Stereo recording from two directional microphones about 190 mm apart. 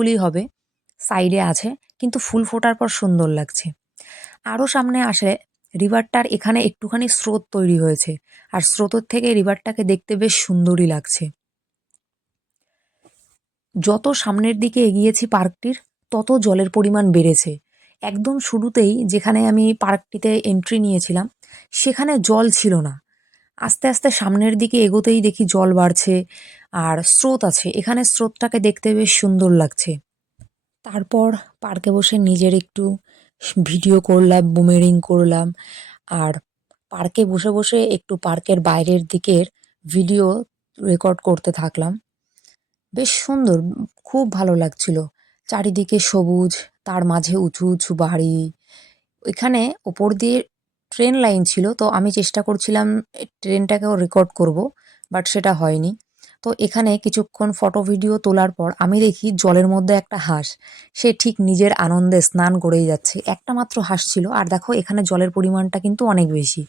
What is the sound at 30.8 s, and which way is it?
Speech, 35° right (ahead or behind).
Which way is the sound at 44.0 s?
15° right (ahead or behind).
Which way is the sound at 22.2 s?
15° right (ahead or behind).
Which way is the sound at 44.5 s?
20° right (ahead or behind).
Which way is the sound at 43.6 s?
30° right (ahead or behind).